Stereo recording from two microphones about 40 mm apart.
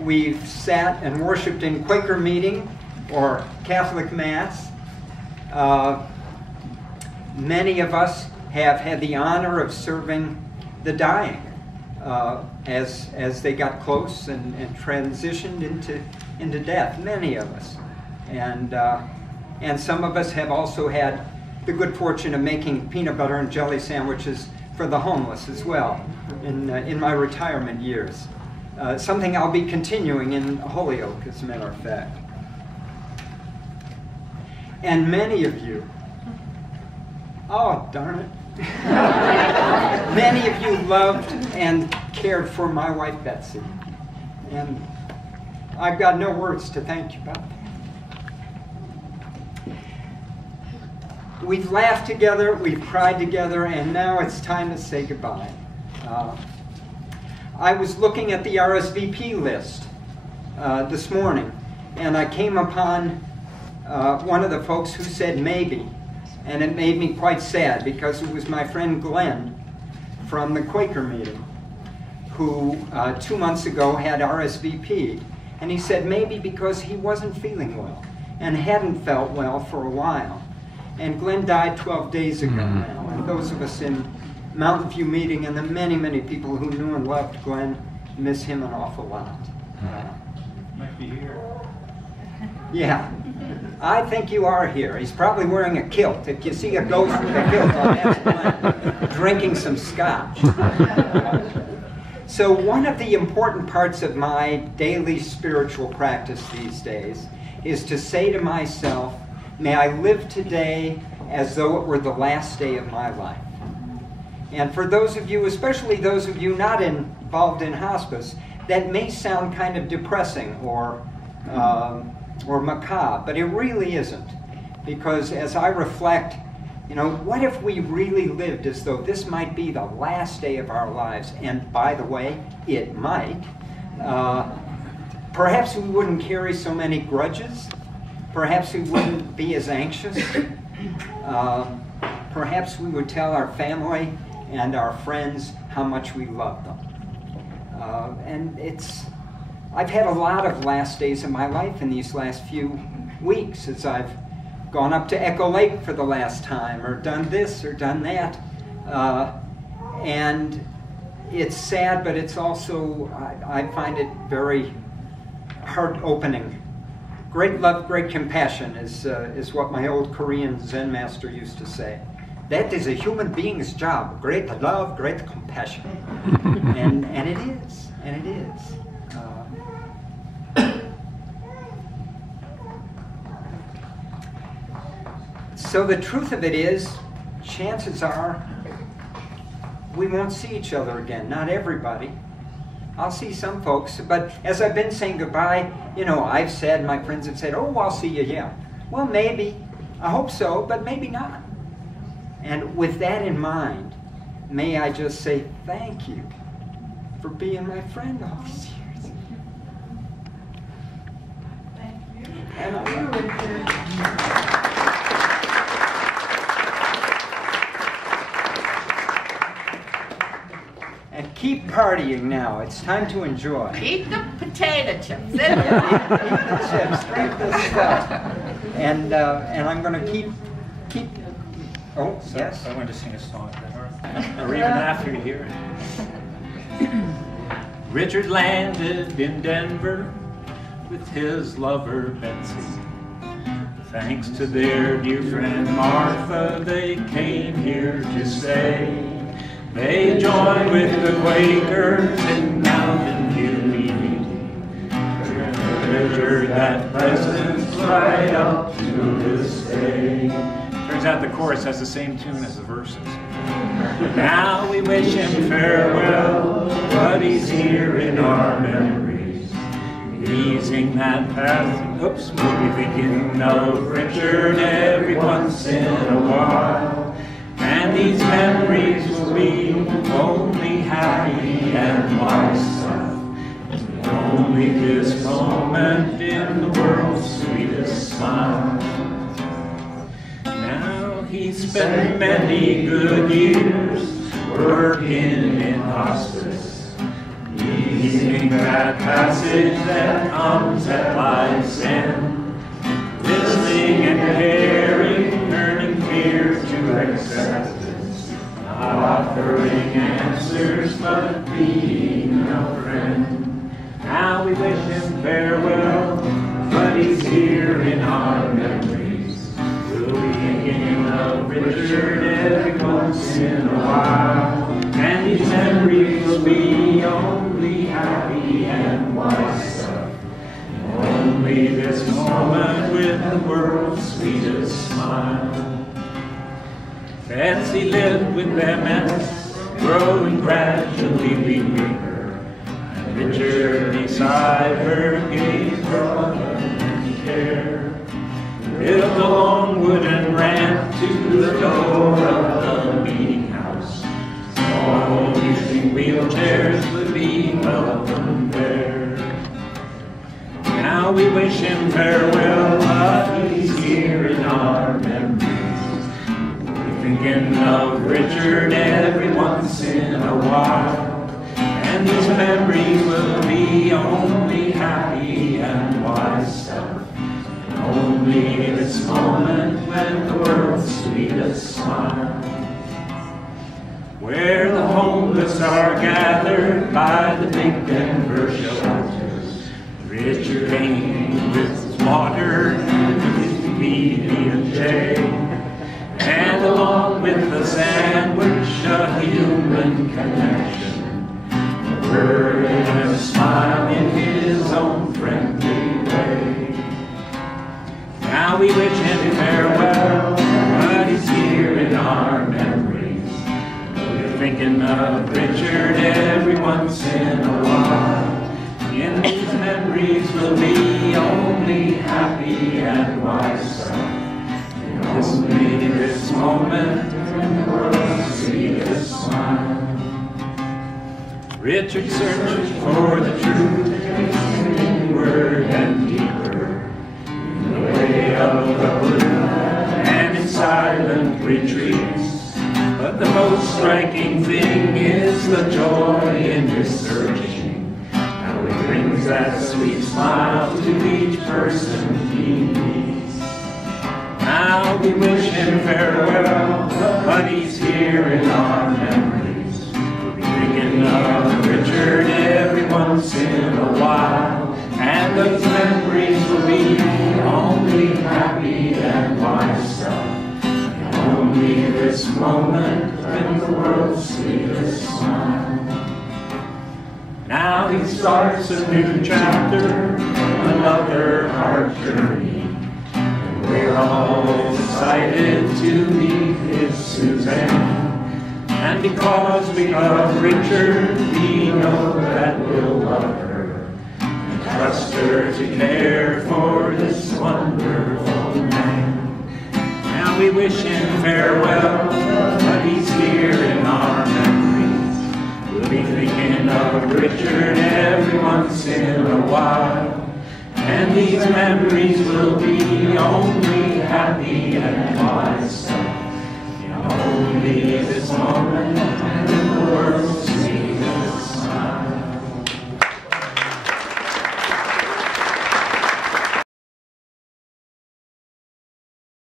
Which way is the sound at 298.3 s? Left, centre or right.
Centre.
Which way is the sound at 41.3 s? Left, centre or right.
Centre.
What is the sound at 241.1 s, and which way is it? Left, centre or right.
Music, centre.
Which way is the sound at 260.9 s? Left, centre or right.
Centre.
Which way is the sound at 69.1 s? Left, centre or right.
Centre.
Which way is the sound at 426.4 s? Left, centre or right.
Centre.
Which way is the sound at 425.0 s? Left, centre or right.
Centre.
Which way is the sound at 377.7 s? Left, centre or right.
Centre.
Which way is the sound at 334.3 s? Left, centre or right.
Centre.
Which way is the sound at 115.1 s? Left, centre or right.
Centre.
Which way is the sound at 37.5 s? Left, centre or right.
Centre.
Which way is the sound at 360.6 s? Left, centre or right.
Centre.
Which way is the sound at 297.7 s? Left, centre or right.
Centre.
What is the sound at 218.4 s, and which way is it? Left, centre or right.
Applause, centre.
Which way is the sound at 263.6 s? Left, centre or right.
Centre.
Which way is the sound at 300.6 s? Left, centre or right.
Centre.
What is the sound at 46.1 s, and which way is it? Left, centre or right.
Speech, centre.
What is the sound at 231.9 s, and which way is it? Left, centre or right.
Music, centre.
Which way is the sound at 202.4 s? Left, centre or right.
Centre.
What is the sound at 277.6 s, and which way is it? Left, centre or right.
Music, centre.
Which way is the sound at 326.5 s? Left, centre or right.
Centre.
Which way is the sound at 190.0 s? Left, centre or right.
Centre.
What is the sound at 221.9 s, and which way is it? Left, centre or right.
A woman's voice, centre.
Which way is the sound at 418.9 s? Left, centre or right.
Centre.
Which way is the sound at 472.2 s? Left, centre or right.
Centre.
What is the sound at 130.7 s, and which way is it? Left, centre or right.
A man's voice, centre.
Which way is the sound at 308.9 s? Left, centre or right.
Centre.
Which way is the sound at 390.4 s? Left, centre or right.
Centre.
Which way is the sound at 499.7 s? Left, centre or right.
Centre.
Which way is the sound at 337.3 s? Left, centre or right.
Centre.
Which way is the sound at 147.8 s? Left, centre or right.
Centre.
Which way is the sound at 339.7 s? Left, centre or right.
Centre.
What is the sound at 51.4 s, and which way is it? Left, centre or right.
Speech, centre.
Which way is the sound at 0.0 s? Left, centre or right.
Centre.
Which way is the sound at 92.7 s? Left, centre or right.
Centre.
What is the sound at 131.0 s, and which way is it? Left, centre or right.
A man's voice, centre.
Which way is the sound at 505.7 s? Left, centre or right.
Centre.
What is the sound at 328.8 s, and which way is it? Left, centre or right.
Choir, centre.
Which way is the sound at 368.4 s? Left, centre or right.
Centre.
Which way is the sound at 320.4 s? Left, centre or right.
Centre.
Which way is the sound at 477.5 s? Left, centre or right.
Centre.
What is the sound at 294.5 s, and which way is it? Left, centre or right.
Music, centre.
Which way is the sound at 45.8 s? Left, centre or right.
Centre.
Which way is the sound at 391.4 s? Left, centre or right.
Centre.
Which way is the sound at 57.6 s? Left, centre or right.
Centre.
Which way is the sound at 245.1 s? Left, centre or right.
Centre.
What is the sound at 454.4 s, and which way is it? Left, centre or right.
Music, centre.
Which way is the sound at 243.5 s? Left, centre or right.
Centre.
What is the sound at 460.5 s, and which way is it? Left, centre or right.
Music, centre.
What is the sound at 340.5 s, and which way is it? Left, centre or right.
Chant, centre.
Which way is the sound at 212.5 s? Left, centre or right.
Centre.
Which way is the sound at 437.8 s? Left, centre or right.
Centre.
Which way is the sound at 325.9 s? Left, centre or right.
Centre.